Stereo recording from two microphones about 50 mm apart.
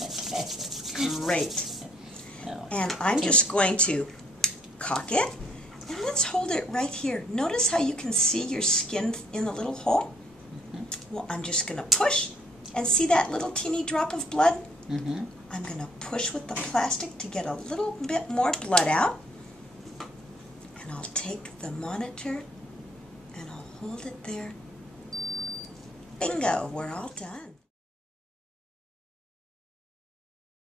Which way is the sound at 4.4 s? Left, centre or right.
Centre.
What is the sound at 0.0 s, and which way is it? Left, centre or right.
Rub, centre.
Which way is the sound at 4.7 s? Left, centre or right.
Left.